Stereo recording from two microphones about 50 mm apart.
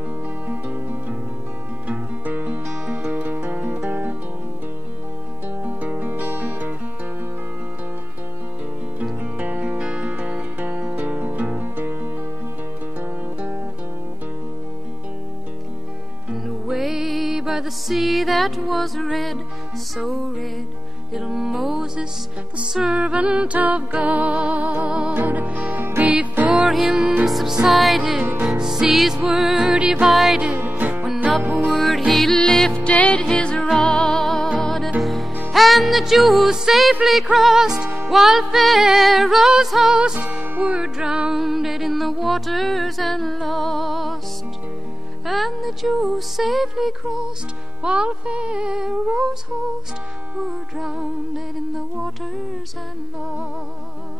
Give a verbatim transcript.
By the sea that was red, so red, little Moses, the servant of God. Before him subsided, seas were divided, when upward he lifted his rod. And the Jews safely crossed, while Pharaoh's host were drowned in the waters and lost. And the Jews safely crossed, while Pharaoh's host were drowned in the waters and lost.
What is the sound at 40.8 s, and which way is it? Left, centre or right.
Music, centre.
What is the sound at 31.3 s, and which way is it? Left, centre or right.
Music, centre.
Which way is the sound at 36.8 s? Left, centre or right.
Centre.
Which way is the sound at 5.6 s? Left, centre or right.
Right.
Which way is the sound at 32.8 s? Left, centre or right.
Left.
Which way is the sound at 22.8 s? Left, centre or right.
Right.